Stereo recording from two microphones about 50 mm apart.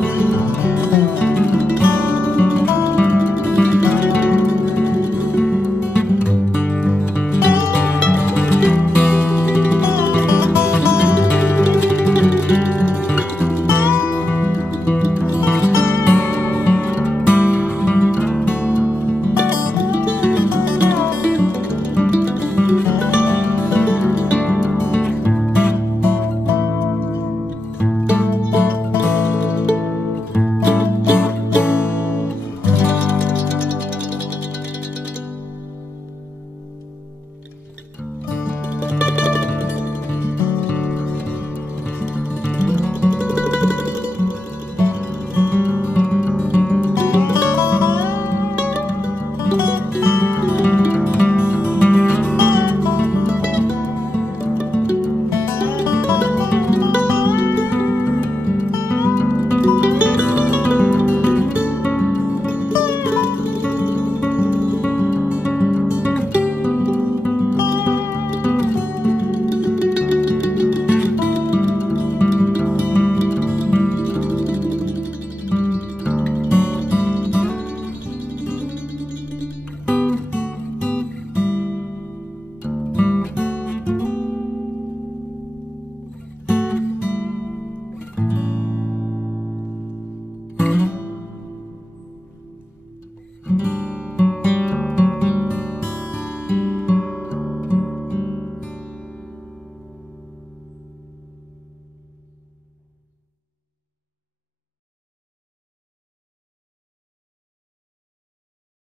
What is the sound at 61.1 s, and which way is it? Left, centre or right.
Music, left.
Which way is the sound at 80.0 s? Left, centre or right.
Left.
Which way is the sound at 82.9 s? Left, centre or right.
Left.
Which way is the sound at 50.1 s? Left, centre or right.
Left.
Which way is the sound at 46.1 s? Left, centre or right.
Left.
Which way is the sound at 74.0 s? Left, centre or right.
Right.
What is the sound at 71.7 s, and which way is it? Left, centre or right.
Music, left.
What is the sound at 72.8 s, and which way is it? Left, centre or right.
Music, left.